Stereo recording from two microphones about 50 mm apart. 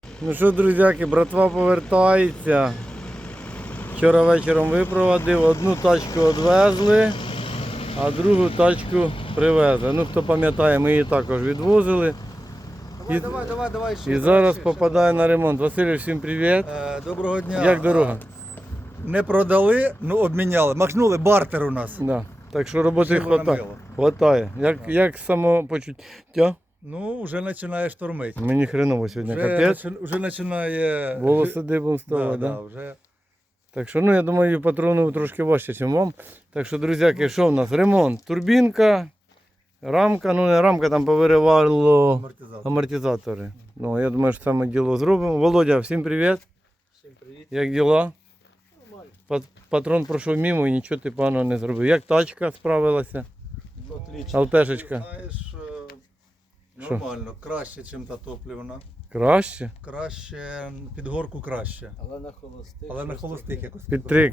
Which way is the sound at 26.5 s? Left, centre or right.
Right.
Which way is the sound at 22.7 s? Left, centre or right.
Right.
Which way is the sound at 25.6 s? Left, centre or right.
Centre.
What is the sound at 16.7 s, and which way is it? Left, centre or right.
Speech, centre.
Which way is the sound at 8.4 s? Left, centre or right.
Right.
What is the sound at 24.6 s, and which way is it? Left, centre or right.
Speech, right.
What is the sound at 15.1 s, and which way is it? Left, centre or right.
Speech, right.